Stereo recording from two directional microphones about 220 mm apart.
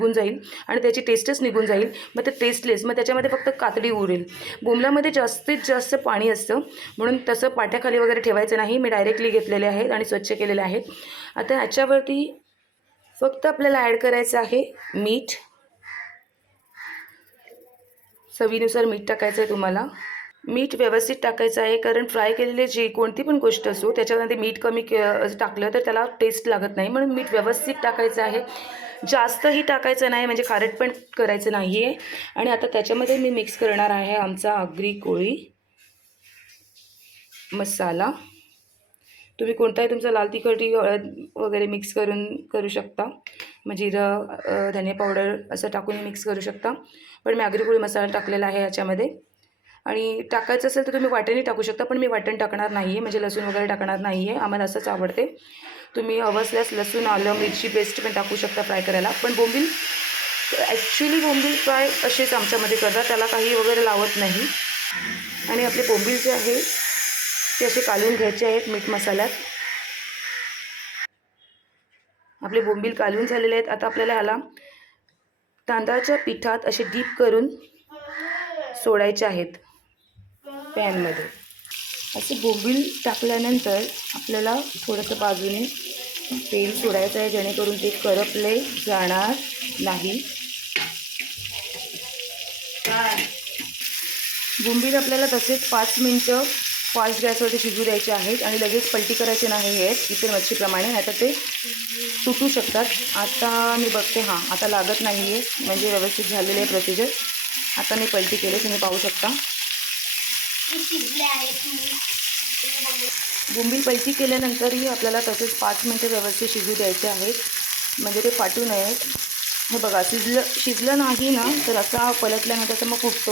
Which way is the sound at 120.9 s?
Centre (ahead or behind).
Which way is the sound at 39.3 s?
5° right (ahead or behind).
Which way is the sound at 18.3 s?
5° left (ahead or behind).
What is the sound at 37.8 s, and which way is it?
Speech, 10° right (ahead or behind).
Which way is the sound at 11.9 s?
20° left (ahead or behind).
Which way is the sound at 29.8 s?
Centre (ahead or behind).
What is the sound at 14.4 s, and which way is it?
Speech, 25° left (ahead or behind).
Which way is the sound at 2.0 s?
Centre (ahead or behind).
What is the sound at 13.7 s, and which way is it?
Speech, centre (ahead or behind).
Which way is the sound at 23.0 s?
10° right (ahead or behind).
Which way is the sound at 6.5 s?
5° left (ahead or behind).